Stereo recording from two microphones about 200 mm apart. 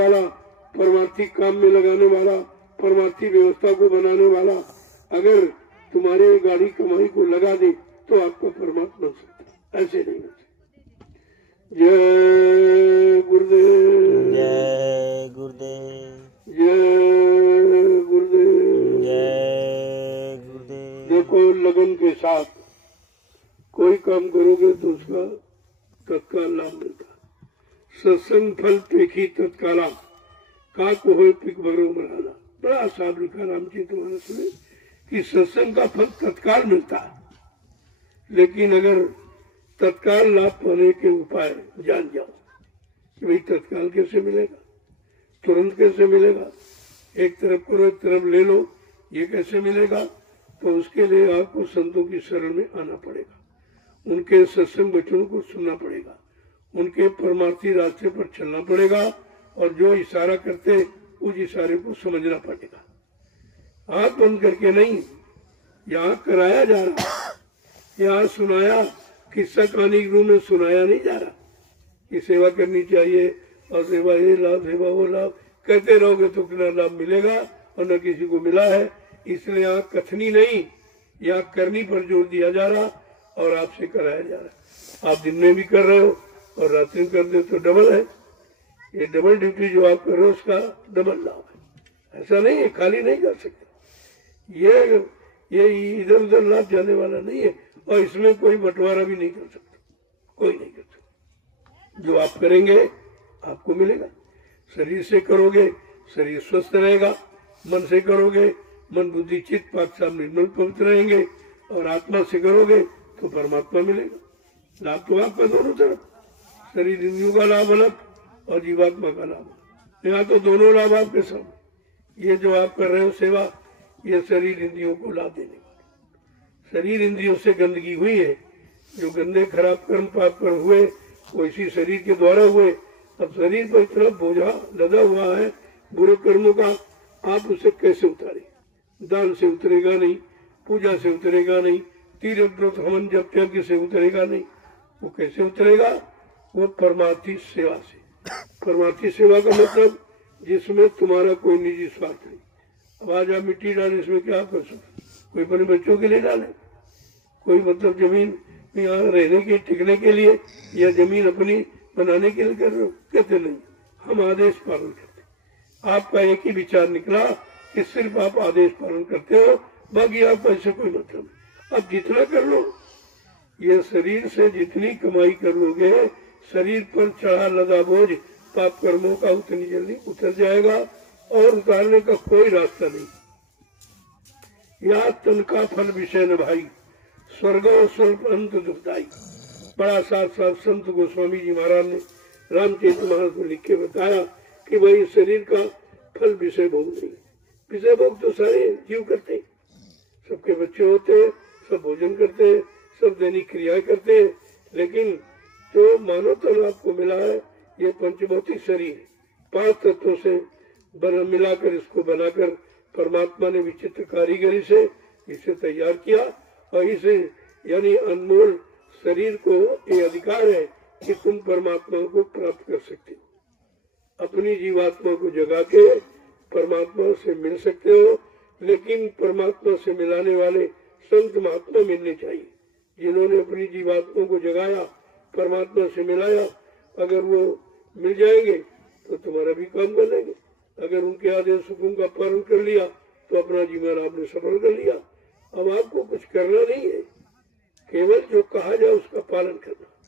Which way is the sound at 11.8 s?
50° left (ahead or behind).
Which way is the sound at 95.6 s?
60° right (ahead or behind).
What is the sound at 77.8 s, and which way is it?
A man's voice, 65° right (ahead or behind).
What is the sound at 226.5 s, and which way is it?
A man's voice, 55° right (ahead or behind).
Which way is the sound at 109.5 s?
60° right (ahead or behind).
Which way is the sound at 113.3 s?
55° right (ahead or behind).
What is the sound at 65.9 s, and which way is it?
Speech, 55° right (ahead or behind).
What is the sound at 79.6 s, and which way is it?
A man's voice, 65° right (ahead or behind).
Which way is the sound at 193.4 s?
65° right (ahead or behind).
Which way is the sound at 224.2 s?
55° right (ahead or behind).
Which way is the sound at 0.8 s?
55° left (ahead or behind).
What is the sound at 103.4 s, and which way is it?
Music, 55° right (ahead or behind).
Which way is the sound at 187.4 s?
60° right (ahead or behind).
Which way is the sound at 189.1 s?
10° left (ahead or behind).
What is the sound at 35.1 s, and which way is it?
A man's voice, 65° right (ahead or behind).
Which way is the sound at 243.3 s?
50° right (ahead or behind).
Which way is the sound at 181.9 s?
60° right (ahead or behind).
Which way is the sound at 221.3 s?
50° right (ahead or behind).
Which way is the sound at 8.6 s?
55° left (ahead or behind).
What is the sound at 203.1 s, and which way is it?
A man's voice, 65° right (ahead or behind).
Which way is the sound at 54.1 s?
60° right (ahead or behind).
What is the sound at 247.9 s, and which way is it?
A man's voice, 65° right (ahead or behind).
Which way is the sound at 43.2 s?
65° right (ahead or behind).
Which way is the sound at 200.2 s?
55° right (ahead or behind).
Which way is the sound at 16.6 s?
50° left (ahead or behind).